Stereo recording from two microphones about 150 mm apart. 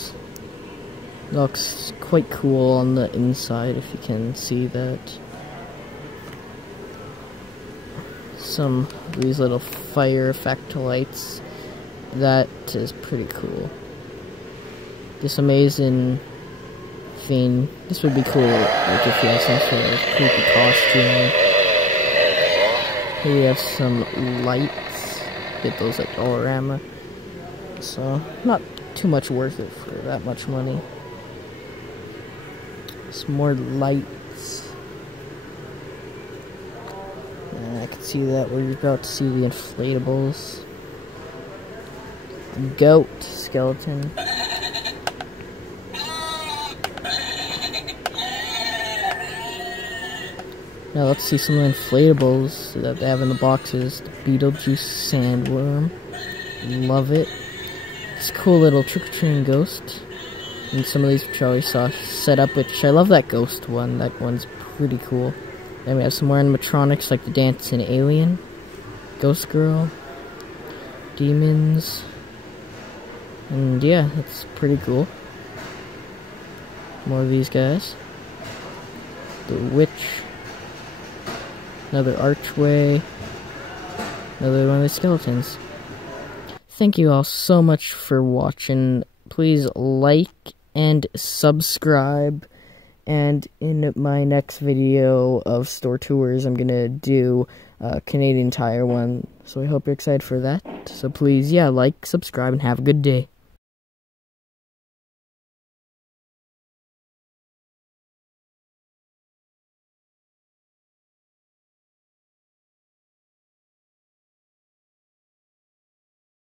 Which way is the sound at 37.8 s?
30° left (ahead or behind).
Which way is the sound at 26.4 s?
25° left (ahead or behind).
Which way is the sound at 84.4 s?
30° left (ahead or behind).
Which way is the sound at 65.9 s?
30° left (ahead or behind).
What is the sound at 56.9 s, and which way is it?
Speech, 30° left (ahead or behind).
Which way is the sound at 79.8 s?
35° left (ahead or behind).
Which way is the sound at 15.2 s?
30° left (ahead or behind).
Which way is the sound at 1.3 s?
30° left (ahead or behind).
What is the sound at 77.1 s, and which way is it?
Speech, 30° left (ahead or behind).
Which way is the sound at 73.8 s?
30° left (ahead or behind).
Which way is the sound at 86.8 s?
35° left (ahead or behind).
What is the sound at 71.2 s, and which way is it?
Speech, 30° left (ahead or behind).